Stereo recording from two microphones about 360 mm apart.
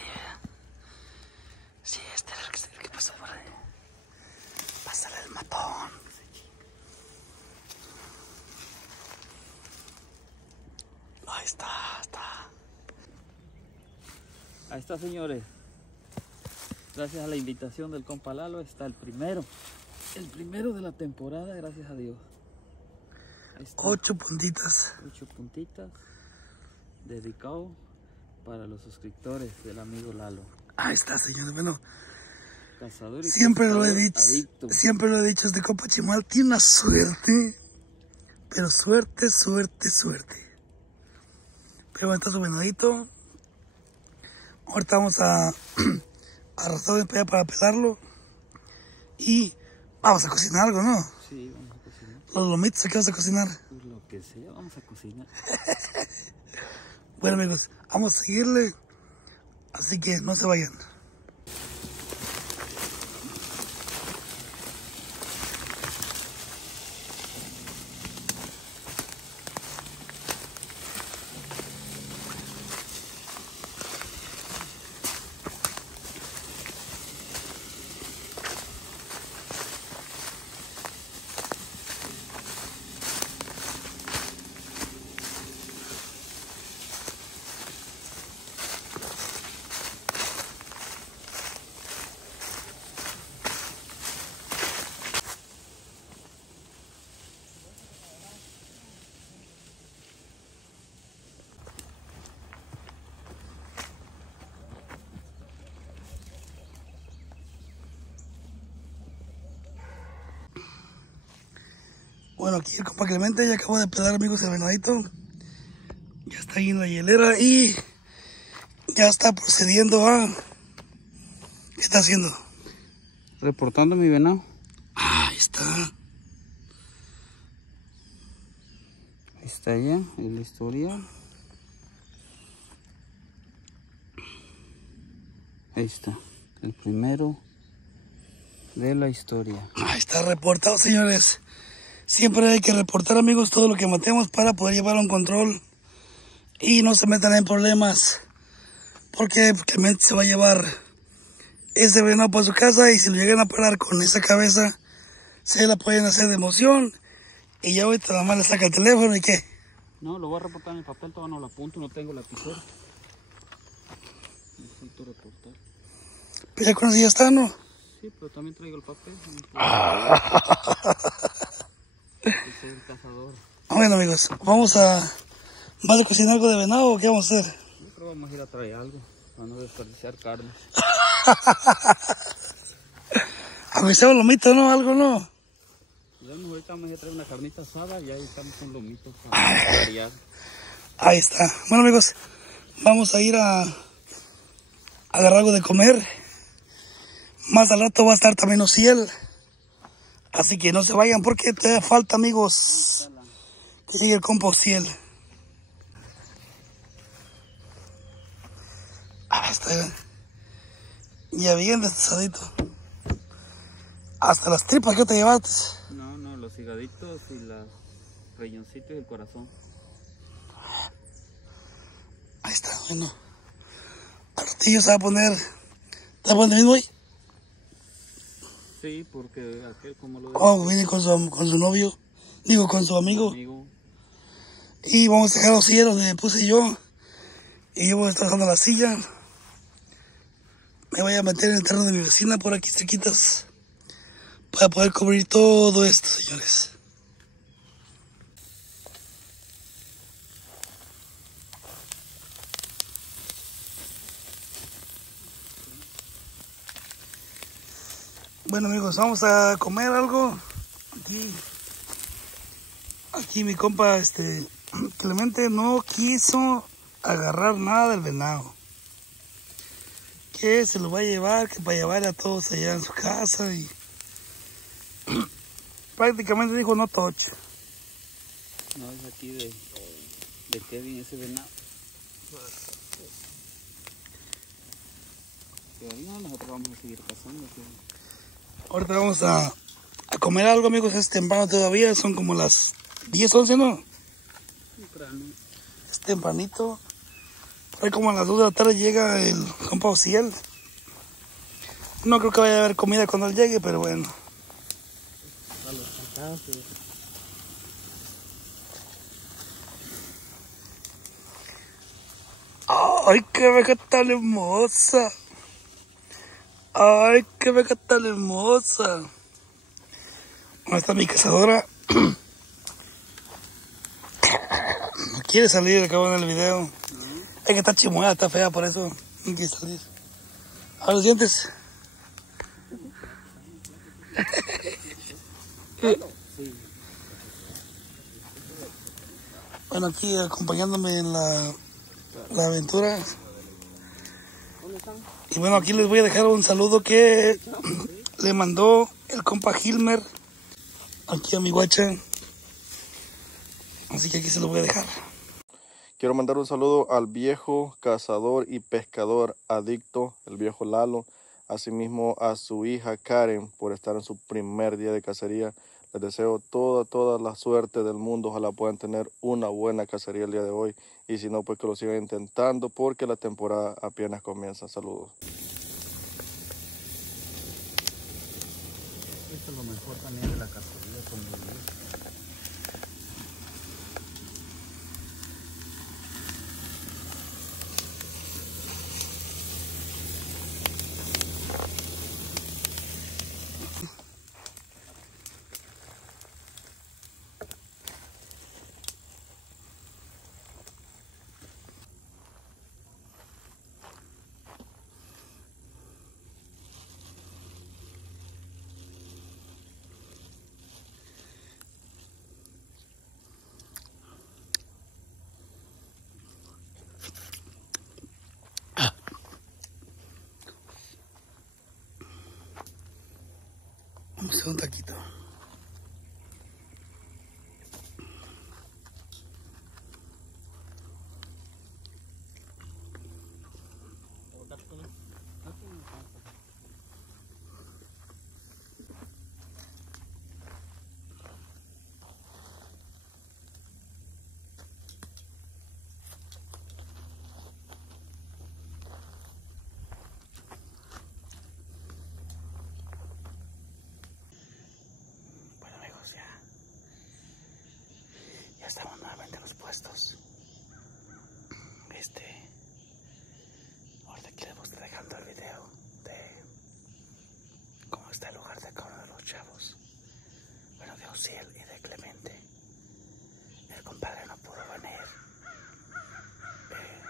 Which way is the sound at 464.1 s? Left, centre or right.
Centre.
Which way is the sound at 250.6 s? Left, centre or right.
Centre.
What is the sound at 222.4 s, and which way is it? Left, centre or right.
Speech, centre.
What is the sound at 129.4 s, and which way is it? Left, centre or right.
Speech, left.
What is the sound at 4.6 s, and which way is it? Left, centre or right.
Whispering, centre.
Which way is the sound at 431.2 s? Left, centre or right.
Centre.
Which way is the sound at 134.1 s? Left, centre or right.
Centre.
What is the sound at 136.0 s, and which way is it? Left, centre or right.
Speech, left.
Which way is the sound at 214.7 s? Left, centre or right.
Centre.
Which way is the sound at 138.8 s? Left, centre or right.
Left.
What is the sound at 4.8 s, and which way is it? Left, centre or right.
Whispering, centre.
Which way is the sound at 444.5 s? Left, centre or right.
Centre.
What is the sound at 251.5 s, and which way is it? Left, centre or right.
Sizzle, centre.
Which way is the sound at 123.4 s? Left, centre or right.
Left.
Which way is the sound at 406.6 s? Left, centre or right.
Centre.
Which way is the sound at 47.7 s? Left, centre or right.
Centre.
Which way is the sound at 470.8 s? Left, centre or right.
Centre.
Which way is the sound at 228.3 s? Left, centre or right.
Centre.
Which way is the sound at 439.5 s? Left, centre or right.
Centre.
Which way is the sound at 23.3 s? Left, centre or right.
Centre.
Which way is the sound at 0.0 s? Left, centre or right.
Centre.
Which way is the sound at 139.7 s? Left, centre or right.
Centre.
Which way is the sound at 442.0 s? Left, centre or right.
Centre.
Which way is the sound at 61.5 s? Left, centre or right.
Centre.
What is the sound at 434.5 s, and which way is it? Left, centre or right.
Wild animals, centre.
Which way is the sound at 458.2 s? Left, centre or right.
Centre.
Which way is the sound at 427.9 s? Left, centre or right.
Centre.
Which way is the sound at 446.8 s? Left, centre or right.
Centre.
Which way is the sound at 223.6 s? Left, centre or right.
Centre.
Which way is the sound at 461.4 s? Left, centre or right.
Centre.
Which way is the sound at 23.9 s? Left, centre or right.
Centre.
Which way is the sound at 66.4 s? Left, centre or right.
Centre.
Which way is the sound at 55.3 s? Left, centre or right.
Centre.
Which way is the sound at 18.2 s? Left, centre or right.
Centre.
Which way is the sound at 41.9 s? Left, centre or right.
Centre.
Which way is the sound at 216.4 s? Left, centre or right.
Centre.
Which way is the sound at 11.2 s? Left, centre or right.
Centre.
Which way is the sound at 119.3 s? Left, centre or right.
Centre.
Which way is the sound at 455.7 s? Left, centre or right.
Centre.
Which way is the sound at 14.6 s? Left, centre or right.
Centre.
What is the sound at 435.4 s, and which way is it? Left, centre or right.
Wild animals, centre.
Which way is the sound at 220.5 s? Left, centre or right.
Centre.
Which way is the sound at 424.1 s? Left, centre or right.
Centre.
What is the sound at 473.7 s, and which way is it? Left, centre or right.
Crow, centre.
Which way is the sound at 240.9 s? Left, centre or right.
Centre.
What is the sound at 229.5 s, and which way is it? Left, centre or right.
Speech, centre.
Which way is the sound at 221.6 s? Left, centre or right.
Centre.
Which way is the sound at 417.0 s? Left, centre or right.
Centre.